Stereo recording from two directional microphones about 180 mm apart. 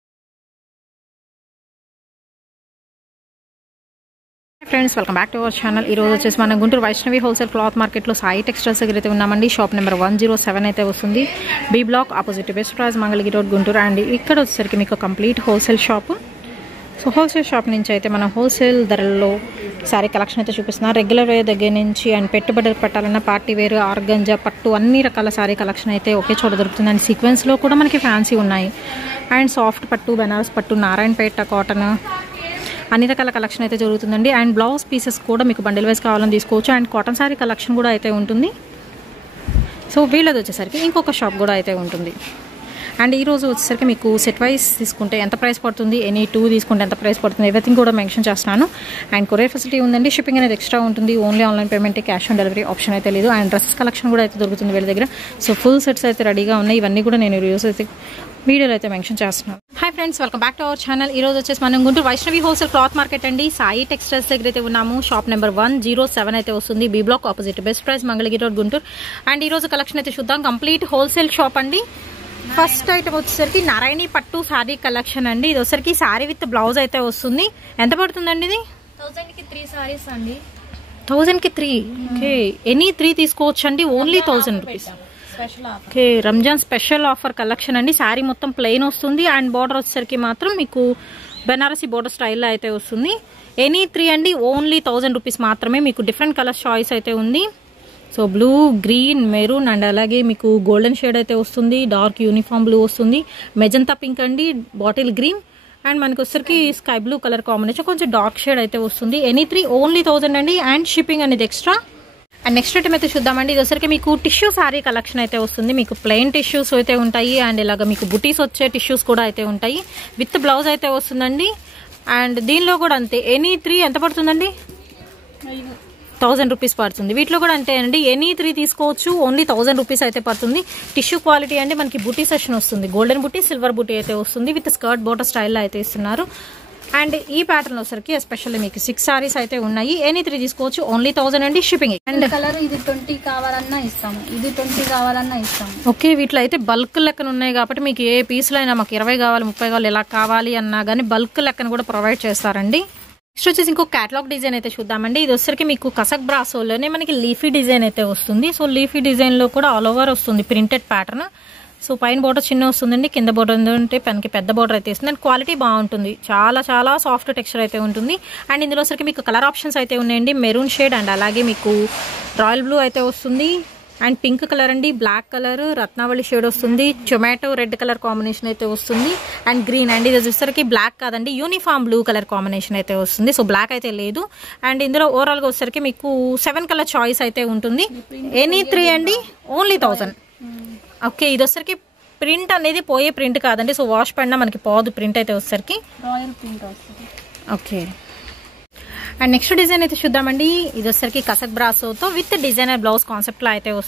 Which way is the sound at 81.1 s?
5° left (ahead or behind).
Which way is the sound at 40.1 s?
Centre (ahead or behind).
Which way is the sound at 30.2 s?
20° left (ahead or behind).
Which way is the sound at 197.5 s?
Centre (ahead or behind).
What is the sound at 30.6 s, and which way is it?
Speech, 5° right (ahead or behind).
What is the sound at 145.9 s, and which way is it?
Speech, centre (ahead or behind).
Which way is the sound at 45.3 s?
Centre (ahead or behind).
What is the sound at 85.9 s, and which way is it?
A woman's voice, 10° left (ahead or behind).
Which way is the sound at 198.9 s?
10° left (ahead or behind).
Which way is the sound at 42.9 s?
5° right (ahead or behind).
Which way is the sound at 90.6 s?
5° right (ahead or behind).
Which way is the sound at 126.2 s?
10° left (ahead or behind).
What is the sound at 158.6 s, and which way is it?
Speech, 5° right (ahead or behind).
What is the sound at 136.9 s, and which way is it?
Speech, 5° left (ahead or behind).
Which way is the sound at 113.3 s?
5° left (ahead or behind).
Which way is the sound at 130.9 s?
Centre (ahead or behind).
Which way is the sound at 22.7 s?
Centre (ahead or behind).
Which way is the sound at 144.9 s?
15° left (ahead or behind).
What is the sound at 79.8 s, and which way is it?
A woman's voice, 45° left (ahead or behind).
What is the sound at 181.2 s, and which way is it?
A woman's voice, centre (ahead or behind).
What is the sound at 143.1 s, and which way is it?
A woman's voice, 20° left (ahead or behind).